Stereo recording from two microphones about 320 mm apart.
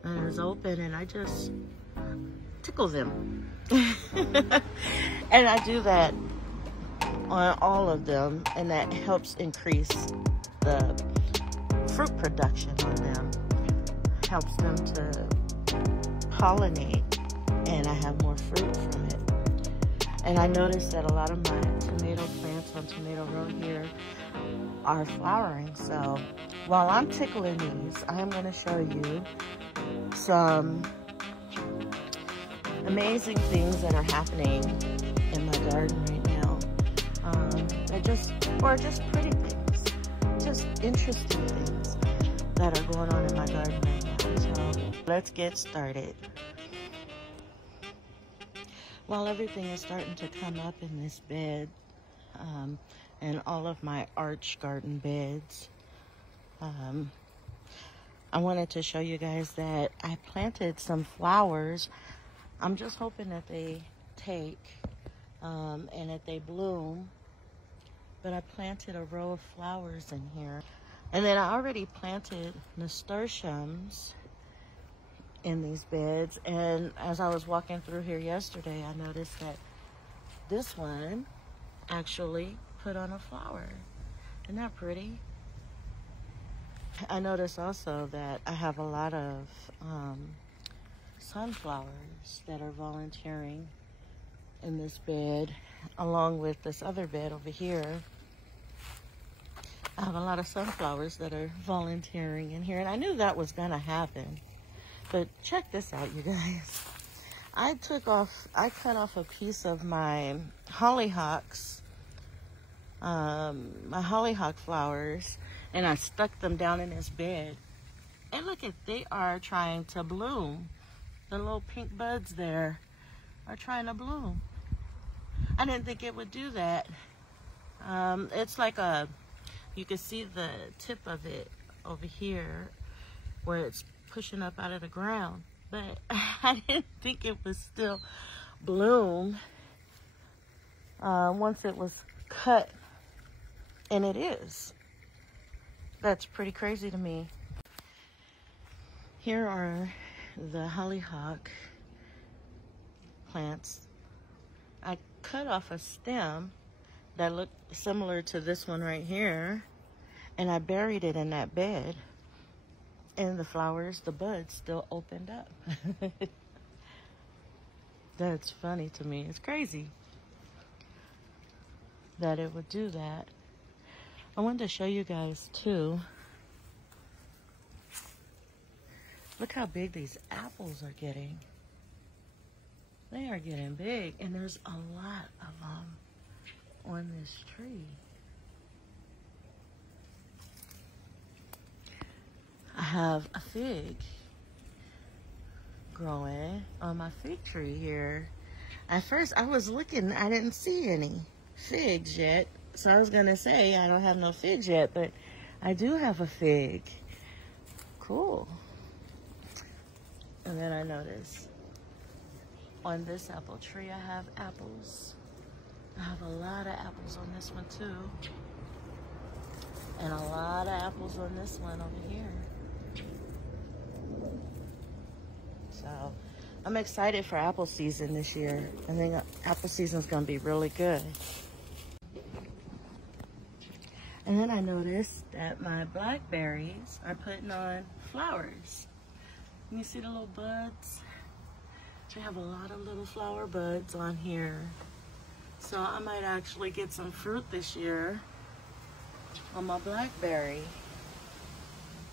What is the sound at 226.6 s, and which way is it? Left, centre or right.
Speech, centre.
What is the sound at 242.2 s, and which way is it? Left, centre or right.
Speech, centre.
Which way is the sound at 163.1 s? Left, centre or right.
Centre.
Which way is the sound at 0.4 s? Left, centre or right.
Centre.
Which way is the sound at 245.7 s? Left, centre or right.
Centre.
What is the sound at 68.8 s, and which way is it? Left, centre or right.
Speech, centre.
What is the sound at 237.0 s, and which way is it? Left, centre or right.
Speech, centre.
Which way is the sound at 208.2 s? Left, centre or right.
Centre.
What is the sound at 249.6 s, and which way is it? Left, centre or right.
Speech, centre.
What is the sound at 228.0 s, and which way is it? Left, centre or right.
Speech, right.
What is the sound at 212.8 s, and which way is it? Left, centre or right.
Speech, centre.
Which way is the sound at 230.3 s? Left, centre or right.
Centre.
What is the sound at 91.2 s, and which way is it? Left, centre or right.
Speech, centre.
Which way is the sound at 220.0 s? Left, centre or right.
Centre.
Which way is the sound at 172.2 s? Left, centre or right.
Centre.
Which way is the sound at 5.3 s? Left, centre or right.
Centre.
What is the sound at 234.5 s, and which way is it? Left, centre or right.
Speech, centre.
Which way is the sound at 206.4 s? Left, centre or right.
Centre.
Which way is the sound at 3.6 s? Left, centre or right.
Centre.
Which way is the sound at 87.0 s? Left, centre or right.
Centre.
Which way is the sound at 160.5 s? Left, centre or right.
Centre.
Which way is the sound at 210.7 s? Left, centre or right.
Centre.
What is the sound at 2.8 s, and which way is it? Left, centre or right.
Speech, centre.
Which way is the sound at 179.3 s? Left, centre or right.
Centre.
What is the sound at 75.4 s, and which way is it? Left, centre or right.
Speech, centre.